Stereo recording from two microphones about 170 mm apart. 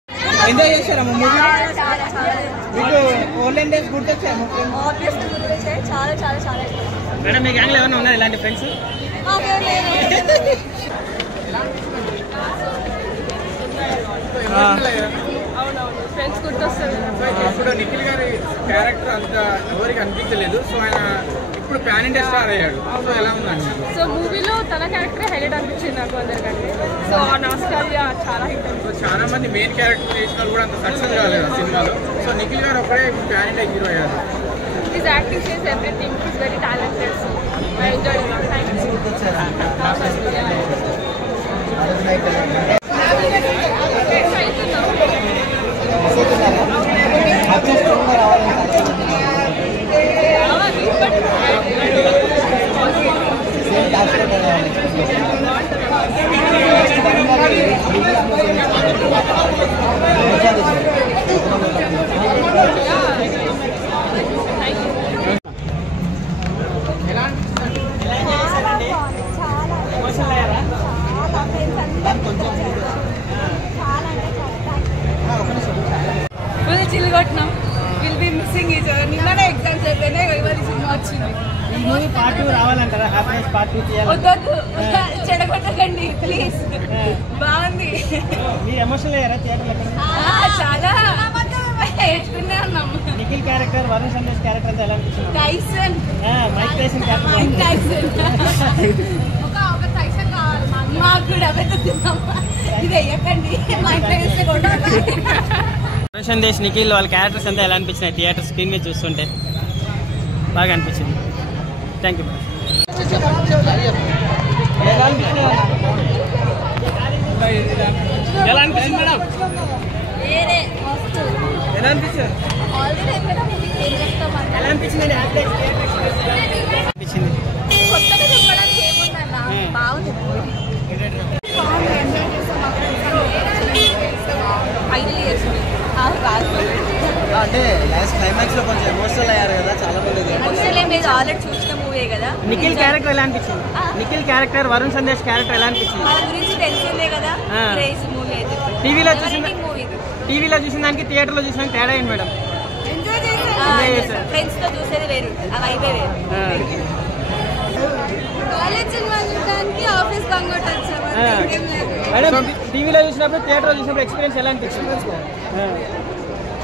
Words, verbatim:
Enjoy చేశారా movie? మీకు olden days గుర్తొచ్చాయి? Obviously గుర్తొచ్చాయి. చాలా చాలా చాలా. మేడం మీ గ్యాంగ్లో ఏమైనా ఉన్నారు ఇలాంటి ఫ్రెండ్స్? అవునవును ఫ్రెండ్స్ గుర్తొస్తారు. ఇప్పుడు నిఖిల్ గారి క్యారెక్టర్ అంత ఎవరికి అనిపించలేదు. సో ఆయన ఇప్పుడు ప్యాన్ ఇండియా స్టార్ అయ్యాడు. సో ఎలా ఉందండి? సో మూవీలో తన క్యారెక్టర్ హైలైట్ అనిపించింది నాకు అందరికంటే. సో ఆ నాస్టాల్జియా చాలా హిట్ అనిపించింది. చాలా మంది మెయిన్ క్యారెక్టర్ చేసిన కూడా అంత సక్సెస్ కాలేదు ఆ సినిమాలో. సో నిఖిల్ గారు ఒకడే ప్యాన్ ఇండియా హీరో అయ్యారు. His acting షేస్ everything. His very talented. So I enjoyed it. Thanks. Full chill కొట్టినాం. Will be missing each other. నిన్ననే ఎగ్జామ్స్ అయిపోయినాయి. ఇవాళ సినిమా వచ్చింది. ఈ movie part two రావాలంటారా? Happiness part two చేయాలి. వద్దొద్దు చెడగొట్టకండి ప్లీజ్. బాగుంది. మీ ఎమోషనల్ అయ్యారా థియేటర్లో? చాలా ఏడ్చుకునే ఉన్నాం. నిఖిల్ క్యారెక్టర్, వరుణ్ సందేశ్ క్యారెక్టర్ అంతా ఎలా అనిపించింది? Tyson Mike Tyson character. Mike Tyson ఒక ఒక టైసన్ కావాలి మాకు కూడా. వెతుకుతున్నాం. ఇది అయ్యకండి మైక్ టైసన్ కొట్టాలి. వరుణ్ సందేశ్, నిఖిల్ వాళ్ళ క్యారెక్టర్స్ అంతా ఎలా అనిపించినాయి థియేటర్ స్క్రీన్ మీద చూస్తుంటే? బాగా అనిపించింది. Thank you. ఎలా అనిపించింది మేడం? ఎలా అనిపించింది? ఎలా అనిపించింది? అనిపించింది. కొత్తగా చెప్పడానికి ఏముందన్న, బాగుంది. అంటే లాస్ట్ క్లైమాక్స్ లో కొంచెం ఎమోషనల్ అయ్యారు కదా చాలా మంది. ఎమోషనల్ ఏం లేదు, ఆల్రెడీ చూసిన మూవీ కదా. నిఖిల్ క్యారెక్టర్ ఎలా అనిపించింది? నిఖిల్ క్యారెక్టర్, వరుణ్ సందేశ్ క్యారెక్టర్ ఎలా అనిపించింది? వాళ్ళ గురించి తెలిసిందే కదా. మూవీ అయితే టీవీలో చూసిన టీవీలో చూసిన దానికి థియేటర్ లో చూసిన తేడా ఏంటి మేడం? ఎంజాయ్ చేశారు. ఫ్రెండ్స్ తో చూసేది వేరు, ఆ వైబే వేరు. కాలేజ్ సినిమా చూడడానికి ఆఫీస్ బంగోట్ వచ్చాము. మేడం టీవీలో చూసినప్పుడు థియేటర్ లో చూసినప్పుడు ఎక్స్పీరియన్స్ ఎలా అనిపించింది?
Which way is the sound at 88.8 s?
40° right (ahead or behind).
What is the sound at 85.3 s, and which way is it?
Speech, 5° left (ahead or behind).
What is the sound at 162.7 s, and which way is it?
Speech, 30° right (ahead or behind).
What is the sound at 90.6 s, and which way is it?
Speech, 10° left (ahead or behind).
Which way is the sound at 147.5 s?
10° left (ahead or behind).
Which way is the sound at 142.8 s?
10° left (ahead or behind).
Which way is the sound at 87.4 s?
10° left (ahead or behind).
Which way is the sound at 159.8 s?
5° left (ahead or behind).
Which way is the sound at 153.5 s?
10° left (ahead or behind).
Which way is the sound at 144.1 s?
10° left (ahead or behind).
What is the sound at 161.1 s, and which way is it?
Speech, 25° right (ahead or behind).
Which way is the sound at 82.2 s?
45° right (ahead or behind).